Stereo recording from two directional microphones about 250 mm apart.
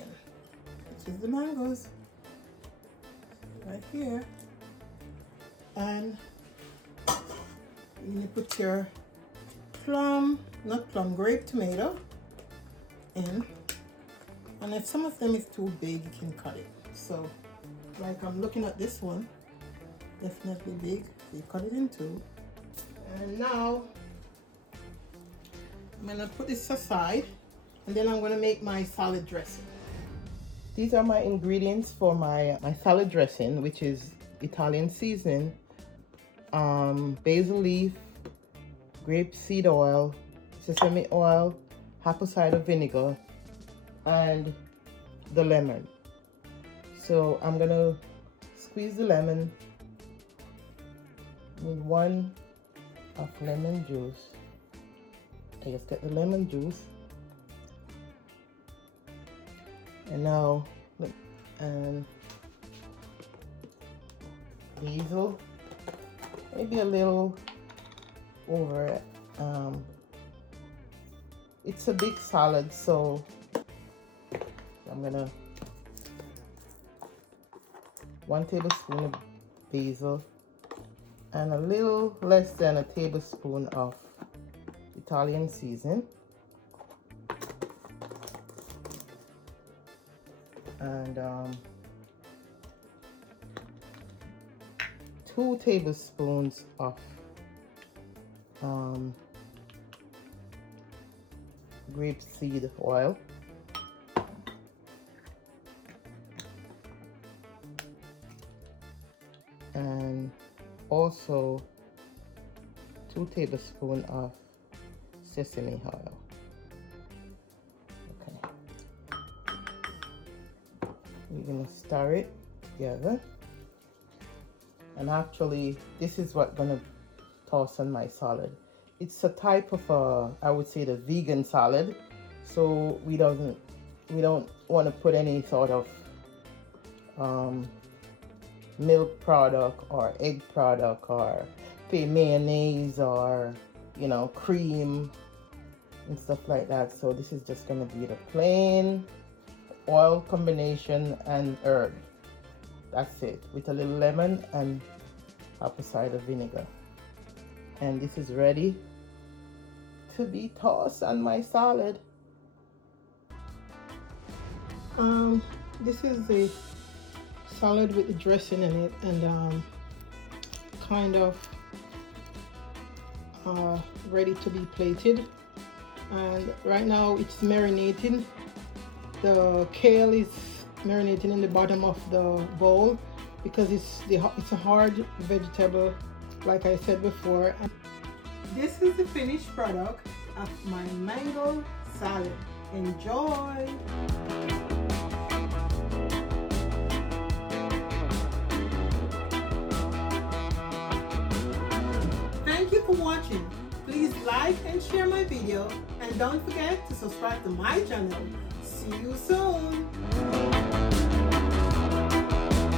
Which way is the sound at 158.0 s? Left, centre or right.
Centre.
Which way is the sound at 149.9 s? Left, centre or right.
Right.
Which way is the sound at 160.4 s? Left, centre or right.
Centre.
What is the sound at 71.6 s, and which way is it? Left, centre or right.
Speech, centre.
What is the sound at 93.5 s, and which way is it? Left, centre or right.
Music, centre.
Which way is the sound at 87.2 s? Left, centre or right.
Centre.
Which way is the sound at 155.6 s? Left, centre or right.
Centre.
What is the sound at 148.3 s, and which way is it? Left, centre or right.
Speech, right.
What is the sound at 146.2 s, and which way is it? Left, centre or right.
Speech, right.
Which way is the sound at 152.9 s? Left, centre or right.
Right.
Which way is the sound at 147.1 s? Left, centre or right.
Centre.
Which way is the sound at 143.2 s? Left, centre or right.
Right.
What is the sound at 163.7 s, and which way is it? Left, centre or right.
Music, centre.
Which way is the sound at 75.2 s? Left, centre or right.
Centre.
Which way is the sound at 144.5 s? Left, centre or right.
Centre.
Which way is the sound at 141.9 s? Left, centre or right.
Right.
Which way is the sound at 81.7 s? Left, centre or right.
Centre.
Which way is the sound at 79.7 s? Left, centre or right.
Centre.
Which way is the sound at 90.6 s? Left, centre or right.
Centre.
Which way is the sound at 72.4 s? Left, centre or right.
Right.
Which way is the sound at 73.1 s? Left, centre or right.
Centre.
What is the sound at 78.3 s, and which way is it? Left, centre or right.
Speech, centre.